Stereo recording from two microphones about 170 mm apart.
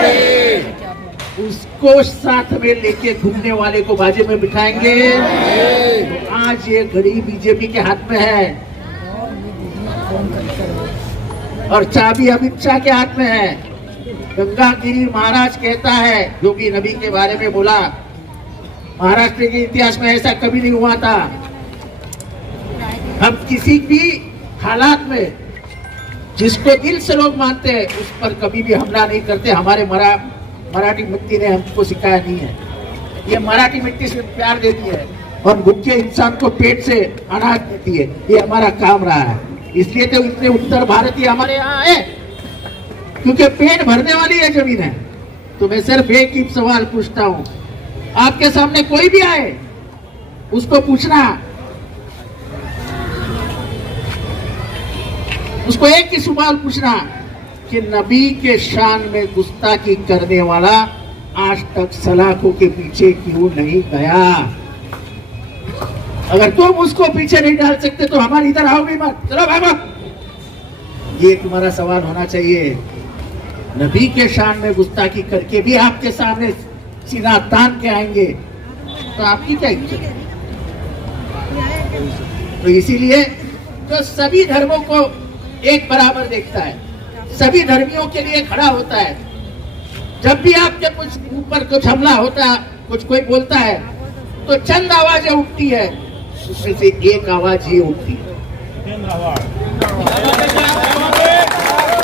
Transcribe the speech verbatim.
उसको साथ में लेके घूमने वाले को बाजे में बिठाएंगे। तो आज ये घड़ी बीजेपी के हाथ में है और चाबी अमित शाह के हाथ में है। गंगागिरी महाराज कहता है, योगी नबी के बारे में बोला, महाराष्ट्र के इतिहास में ऐसा कभी नहीं हुआ था। हम किसी भी हालात में जिसको दिल से लोग मानते हैं उस पर कभी भी हमला नहीं करते। हमारे मरा मराठी मिट्टी ने हमको सिखाया नहीं है। ये मराठी मिट्टी से प्यार देती है और भूखे इंसान को पेट से अनाज देती है। ये हमारा काम रहा है, इसलिए तो इतने उत्तर भारतीय हमारे यहाँ है, क्योंकि पेट भरने वाली ये जमीन है। तो मैं सिर्फ एक ही सवाल पूछता हूँ, आपके सामने कोई भी आए उसको पूछना, उसको एक ही सवाल पूछना कि नबी के शान में गुस्ताखी करने वाला आज तक सलाखों के पीछे क्यों नहीं गया? अगर तुम उसको पीछे नहीं डाल सकते तो हमारे इधर आओ भी मत, चलो भागो। ये तुम्हारा सवाल होना चाहिए। नबी के शान में गुस्ताखी करके भी आपके सामने सीना तान के आएंगे तो आपकी क्या इज्जत? तो इसीलिए तो सभी धर्मों को एक बराबर देखता है, सभी धर्मियों के लिए खड़ा होता है। जब भी आपके कुछ ऊपर कुछ हमला होता है, कुछ कोई बोलता है तो चंद आवाजें उठती है, उसमें से एक आवाज ये उठती है।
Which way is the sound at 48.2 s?
30° left (ahead or behind).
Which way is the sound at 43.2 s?
30° left (ahead or behind).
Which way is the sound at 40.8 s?
30° left (ahead or behind).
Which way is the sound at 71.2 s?
25° left (ahead or behind).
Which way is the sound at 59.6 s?
30° left (ahead or behind).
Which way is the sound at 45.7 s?
30° left (ahead or behind).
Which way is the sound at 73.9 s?
30° left (ahead or behind).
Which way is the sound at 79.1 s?
30° left (ahead or behind).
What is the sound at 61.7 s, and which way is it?
A man's voice, 25° left (ahead or behind).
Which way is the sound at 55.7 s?
30° left (ahead or behind).